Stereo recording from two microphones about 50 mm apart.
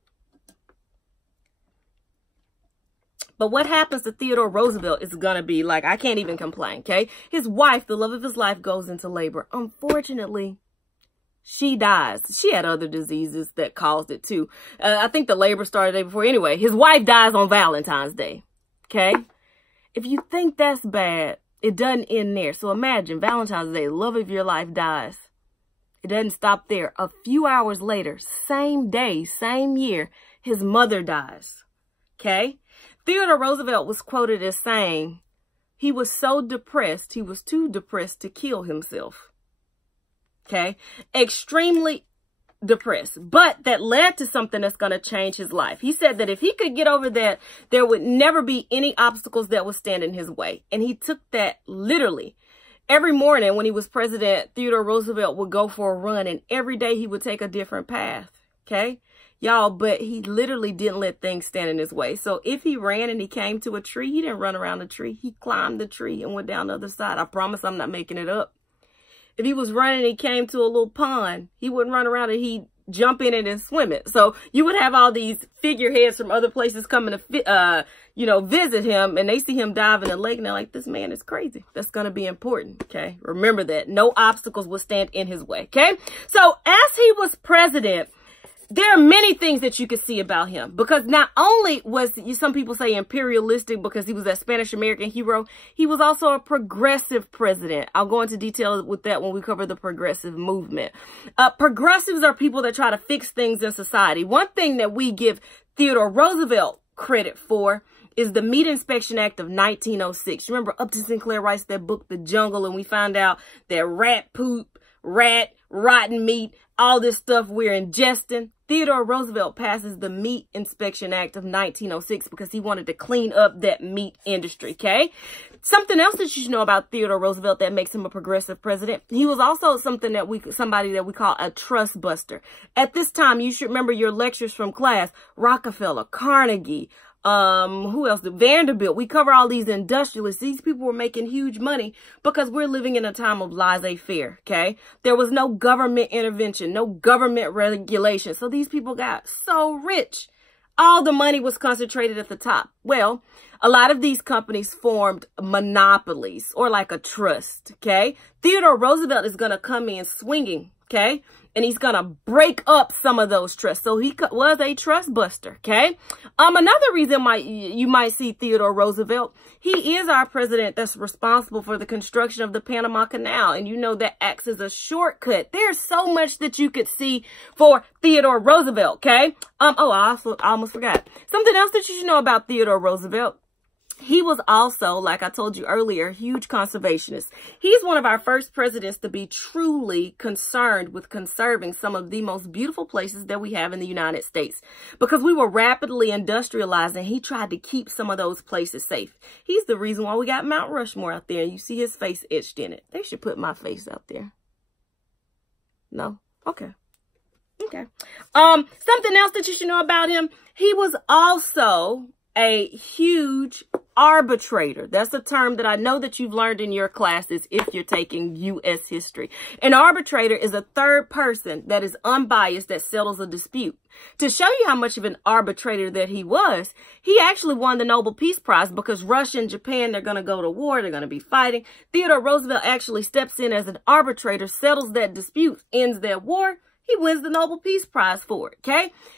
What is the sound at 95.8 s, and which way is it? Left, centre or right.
A woman's voice, left.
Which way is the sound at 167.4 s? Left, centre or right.
Left.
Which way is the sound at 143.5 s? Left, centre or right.
Left.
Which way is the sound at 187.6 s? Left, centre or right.
Left.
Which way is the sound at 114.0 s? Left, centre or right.
Left.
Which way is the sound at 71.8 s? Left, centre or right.
Left.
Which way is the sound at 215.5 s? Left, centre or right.
Left.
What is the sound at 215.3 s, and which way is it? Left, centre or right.
Speech, left.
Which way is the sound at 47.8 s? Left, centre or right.
Left.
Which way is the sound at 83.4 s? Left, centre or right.
Left.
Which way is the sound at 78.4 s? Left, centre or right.
Left.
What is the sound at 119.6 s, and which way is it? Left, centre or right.
Speech, left.